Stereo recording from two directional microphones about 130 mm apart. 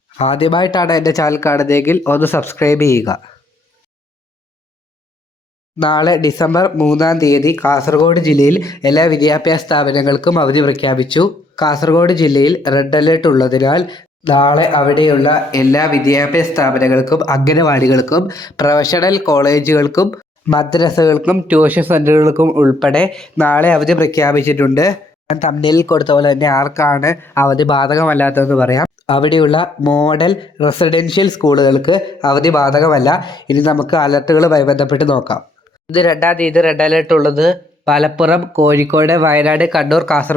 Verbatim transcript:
ആദ്യമായിട്ടാണ് എൻ്റെ ചാനൽ കാണുന്നതെങ്കിൽ ഒന്ന് സബ്സ്ക്രൈബ് ചെയ്യുക. നാളെ ഡിസംബർ മൂന്നാം തീയതി കാസർഗോഡ് ജില്ലയിൽ എല്ലാ വിദ്യാഭ്യാസ സ്ഥാപനങ്ങൾക്കും അവധി പ്രഖ്യാപിച്ചു. കാസർഗോഡ് ജില്ലയിൽ റെഡ് അലേർട്ട് ഉള്ളതിനാൽ നാളെ അവിടെയുള്ള എല്ലാ വിദ്യാഭ്യാസ സ്ഥാപനങ്ങൾക്കും അംഗനവാടികൾക്കും പ്രൊഫഷണൽ കോളേജുകൾക്കും മദ്രസകൾക്കും ട്യൂഷൻ സെൻ്ററുകൾക്കും ഉൾപ്പെടെ നാളെ അവധി പ്രഖ്യാപിച്ചിട്ടുണ്ട്. ഞാൻ തംബ്നെയിലിൽ കൊടുത്ത പോലെ തന്നെ ആർക്കാണ് അവധി ബാധകമല്ലാത്തതെന്ന് പറയാം. അവിടെയുള്ള മോഡൽ റെസിഡൻഷ്യൽ സ്കൂളുകൾക്ക് അവധി ബാധകമല്ല. ഇനി നമുക്ക് അലർട്ടുകളുമായി ബന്ധപ്പെട്ട് നോക്കാം. ഇത് രണ്ടാം തീയതി റെഡ് അലേർട്ട് ഉള്ളത് മലപ്പുറം, കോഴിക്കോട്, വയനാട്, കണ്ണൂർ, കാസർഗോഡ്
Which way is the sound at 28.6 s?
25° left (ahead or behind).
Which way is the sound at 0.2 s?
45° left (ahead or behind).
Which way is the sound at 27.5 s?
35° left (ahead or behind).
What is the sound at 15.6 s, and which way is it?
Speech, 25° left (ahead or behind).